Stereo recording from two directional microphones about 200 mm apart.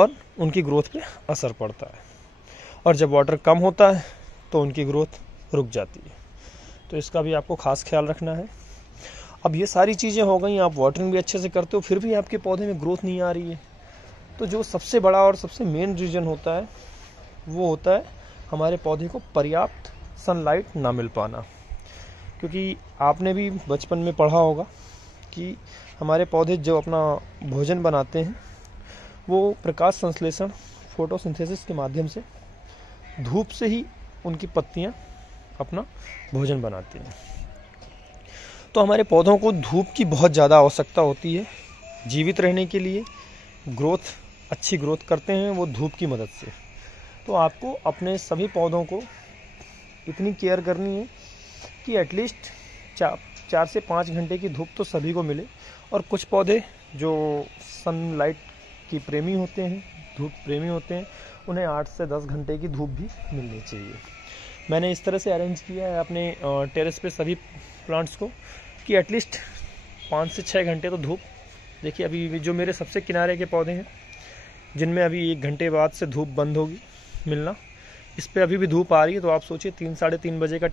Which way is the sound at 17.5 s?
25° right (ahead or behind).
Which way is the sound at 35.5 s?
Centre (ahead or behind).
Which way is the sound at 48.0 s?
15° right (ahead or behind).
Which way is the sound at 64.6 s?
25° right (ahead or behind).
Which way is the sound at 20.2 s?
10° right (ahead or behind).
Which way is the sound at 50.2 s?
15° right (ahead or behind).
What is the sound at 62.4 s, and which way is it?
Speech, 15° right (ahead or behind).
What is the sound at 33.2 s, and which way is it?
Speech, 20° right (ahead or behind).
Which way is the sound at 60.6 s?
10° right (ahead or behind).